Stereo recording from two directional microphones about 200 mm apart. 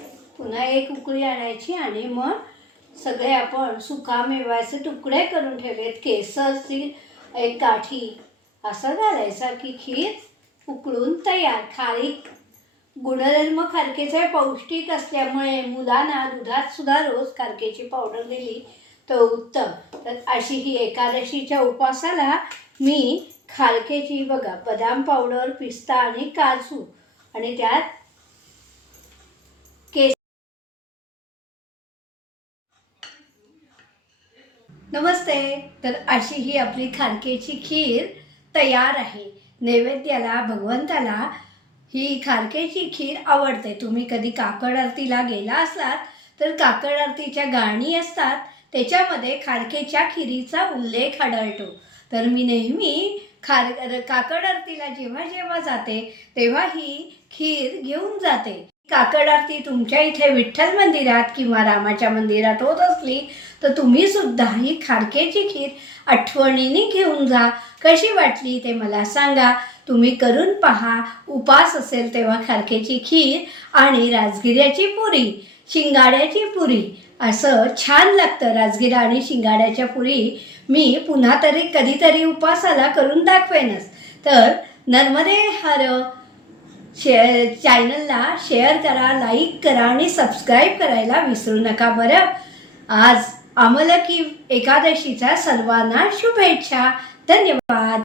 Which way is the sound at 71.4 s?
20° right (ahead or behind).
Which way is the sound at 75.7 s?
20° right (ahead or behind).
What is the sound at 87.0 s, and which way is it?
A woman's voice, 20° right (ahead or behind).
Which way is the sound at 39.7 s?
20° right (ahead or behind).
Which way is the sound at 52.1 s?
20° right (ahead or behind).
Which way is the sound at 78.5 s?
20° right (ahead or behind).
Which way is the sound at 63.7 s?
20° right (ahead or behind).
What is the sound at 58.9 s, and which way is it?
A woman's voice, 20° right (ahead or behind).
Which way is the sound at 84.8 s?
20° right (ahead or behind).